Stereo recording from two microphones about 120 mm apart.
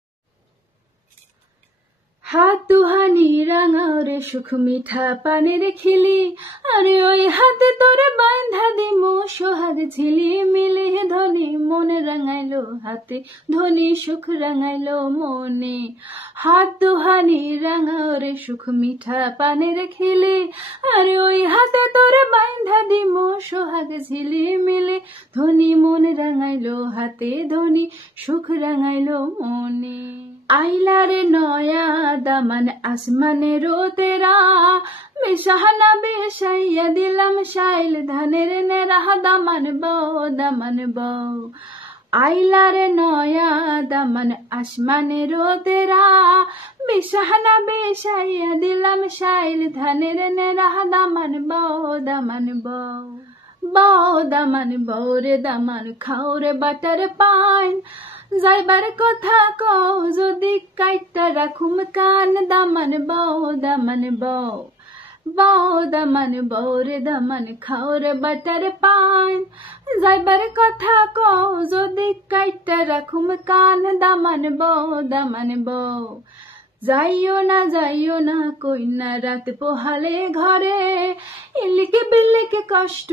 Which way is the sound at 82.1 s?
20° right (ahead or behind).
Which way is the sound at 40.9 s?
45° right (ahead or behind).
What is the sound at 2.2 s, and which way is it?
Female singing, 15° right (ahead or behind).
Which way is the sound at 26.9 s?
15° right (ahead or behind).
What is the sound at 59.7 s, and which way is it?
Female singing, 50° right (ahead or behind).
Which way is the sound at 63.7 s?
20° right (ahead or behind).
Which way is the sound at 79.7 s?
20° right (ahead or behind).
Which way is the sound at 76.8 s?
15° right (ahead or behind).